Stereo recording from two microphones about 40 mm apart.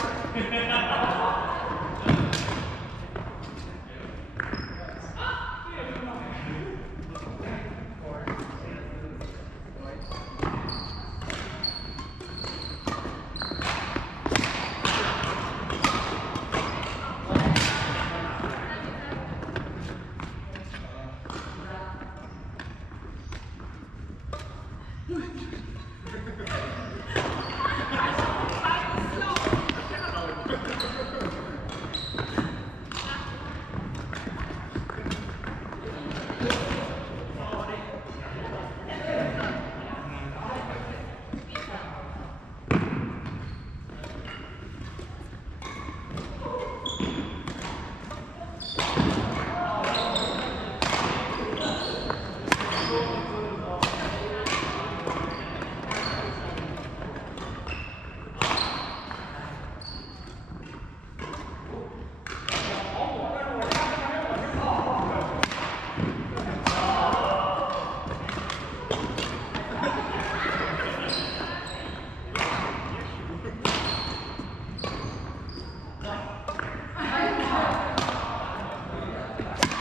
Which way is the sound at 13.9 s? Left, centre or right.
Left.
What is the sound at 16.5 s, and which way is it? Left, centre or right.
Thump, left.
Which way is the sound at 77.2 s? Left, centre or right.
Left.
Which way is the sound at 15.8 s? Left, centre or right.
Centre.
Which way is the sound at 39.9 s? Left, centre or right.
Left.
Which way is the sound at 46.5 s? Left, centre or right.
Left.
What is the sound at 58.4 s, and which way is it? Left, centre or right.
Basketball bounce, left.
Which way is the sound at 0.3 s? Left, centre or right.
Left.